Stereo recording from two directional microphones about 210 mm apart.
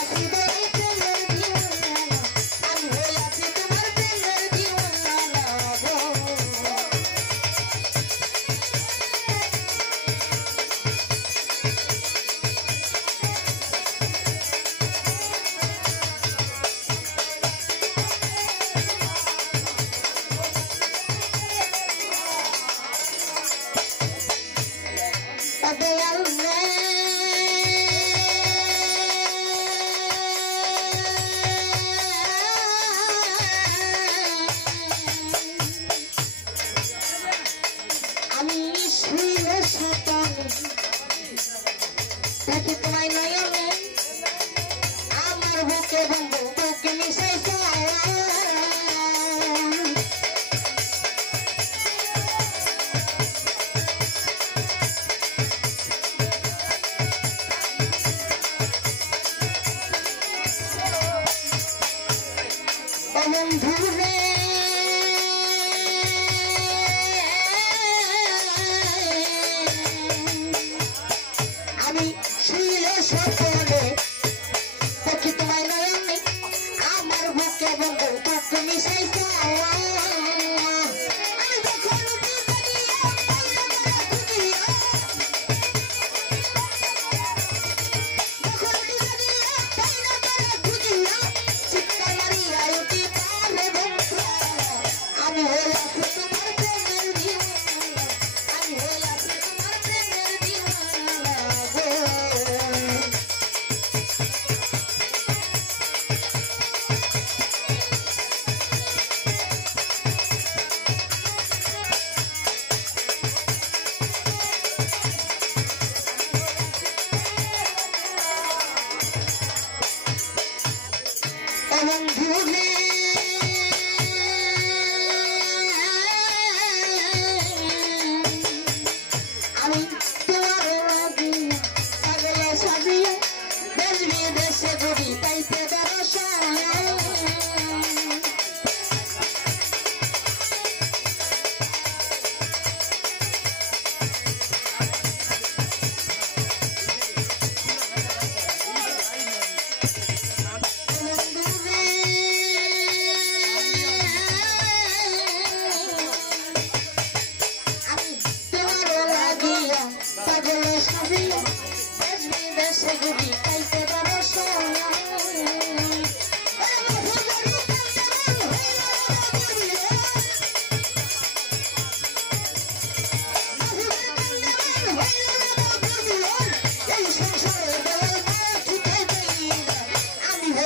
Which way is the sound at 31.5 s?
50° left (ahead or behind).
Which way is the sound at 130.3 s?
50° left (ahead or behind).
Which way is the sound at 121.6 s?
50° left (ahead or behind).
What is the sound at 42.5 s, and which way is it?
Music, 50° left (ahead or behind).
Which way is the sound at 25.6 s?
50° left (ahead or behind).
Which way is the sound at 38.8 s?
50° left (ahead or behind).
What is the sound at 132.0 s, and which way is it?
Music, 50° left (ahead or behind).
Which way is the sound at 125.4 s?
50° left (ahead or behind).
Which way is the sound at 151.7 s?
50° left (ahead or behind).